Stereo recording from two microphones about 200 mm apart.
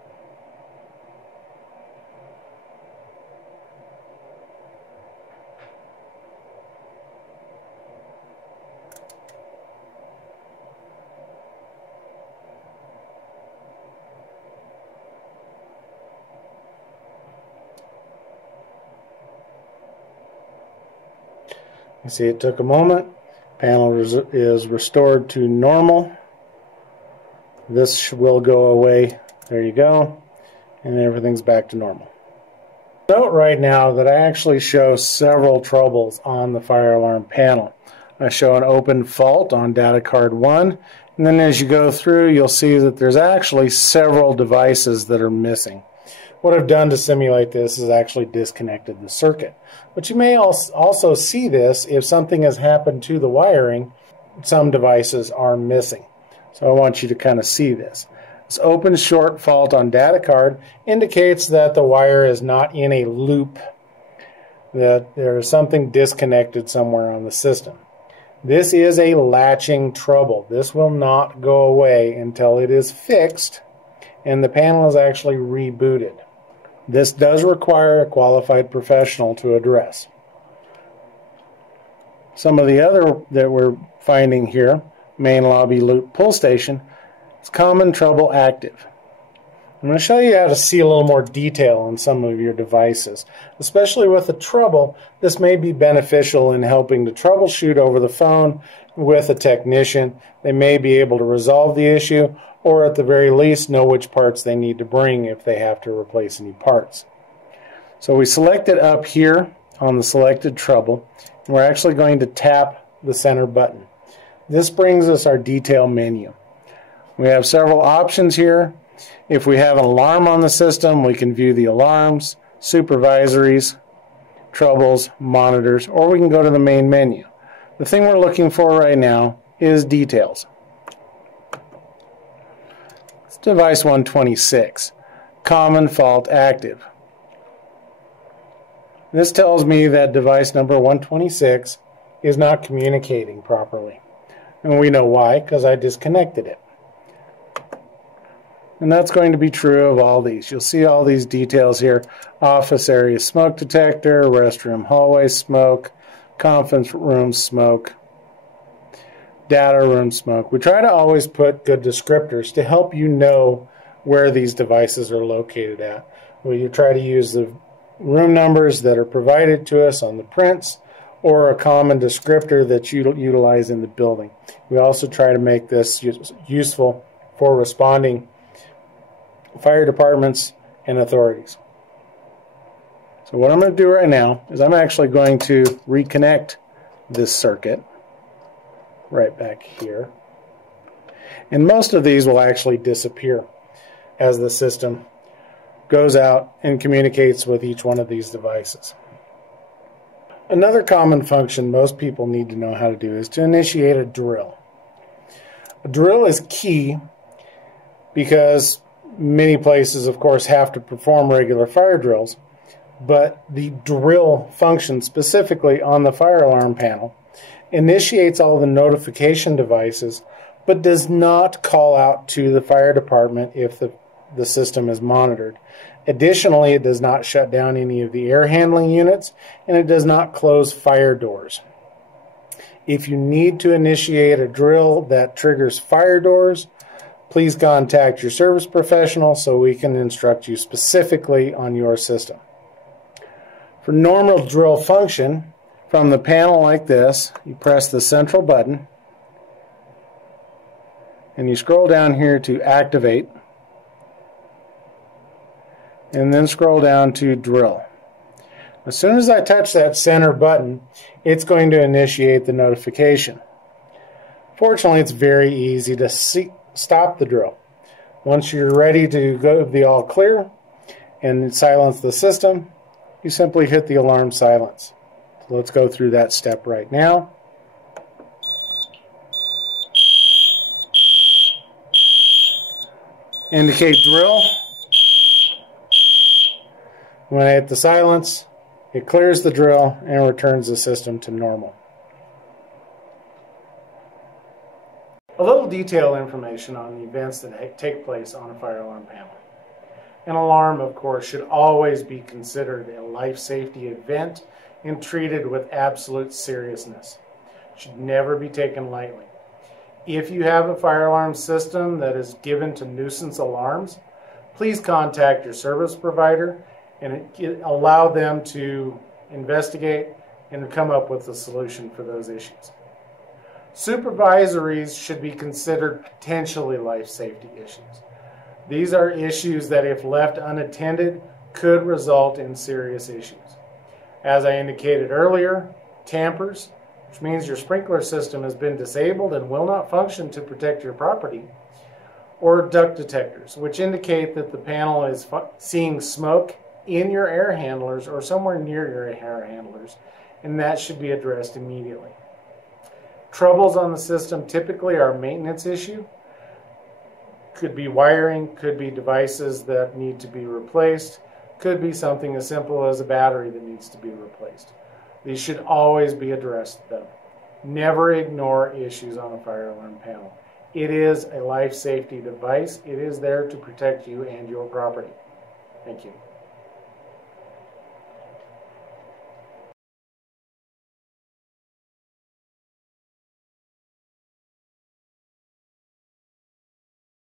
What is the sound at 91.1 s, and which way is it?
Speech, 35° left (ahead or behind).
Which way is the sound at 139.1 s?
50° left (ahead or behind).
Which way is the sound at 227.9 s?
40° left (ahead or behind).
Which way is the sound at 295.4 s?
Centre (ahead or behind).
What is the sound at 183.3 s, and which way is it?
Speech, 55° left (ahead or behind).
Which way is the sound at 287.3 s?
40° left (ahead or behind).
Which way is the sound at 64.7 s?
35° left (ahead or behind).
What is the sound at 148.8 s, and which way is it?
Speech, 50° left (ahead or behind).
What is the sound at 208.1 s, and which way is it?
Speech, 45° left (ahead or behind).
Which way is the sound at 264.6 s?
40° left (ahead or behind).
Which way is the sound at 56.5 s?
40° left (ahead or behind).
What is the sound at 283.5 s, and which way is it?
Speech, 55° left (ahead or behind).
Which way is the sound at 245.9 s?
55° left (ahead or behind).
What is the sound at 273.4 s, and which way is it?
Speech, 50° left (ahead or behind).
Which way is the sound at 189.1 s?
50° left (ahead or behind).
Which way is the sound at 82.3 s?
45° left (ahead or behind).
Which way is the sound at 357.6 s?
Centre (ahead or behind).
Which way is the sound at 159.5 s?
55° left (ahead or behind).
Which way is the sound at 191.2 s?
45° left (ahead or behind).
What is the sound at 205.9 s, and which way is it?
Speech, 40° left (ahead or behind).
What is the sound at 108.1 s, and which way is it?
Speech, 50° left (ahead or behind).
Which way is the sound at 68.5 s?
40° left (ahead or behind).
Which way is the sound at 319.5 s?
Centre (ahead or behind).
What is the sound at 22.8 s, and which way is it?
Speech, 40° left (ahead or behind).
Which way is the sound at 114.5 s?
40° left (ahead or behind).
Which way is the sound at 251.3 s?
55° left (ahead or behind).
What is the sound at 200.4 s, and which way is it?
Speech, 40° left (ahead or behind).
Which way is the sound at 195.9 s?
50° left (ahead or behind).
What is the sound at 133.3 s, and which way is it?
Speech, 55° left (ahead or behind).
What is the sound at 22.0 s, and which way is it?
Speech, 35° left (ahead or behind).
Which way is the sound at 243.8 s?
50° left (ahead or behind).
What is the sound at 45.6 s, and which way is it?
Speech, 45° left (ahead or behind).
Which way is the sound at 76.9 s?
45° left (ahead or behind).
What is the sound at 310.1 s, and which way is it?
Speech, centre (ahead or behind).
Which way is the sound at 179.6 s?
40° left (ahead or behind).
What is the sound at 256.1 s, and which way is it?
Speech, 55° left (ahead or behind).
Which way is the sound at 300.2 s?
Centre (ahead or behind).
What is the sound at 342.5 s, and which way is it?
Speech, centre (ahead or behind).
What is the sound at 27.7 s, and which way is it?
Speech, 45° left (ahead or behind).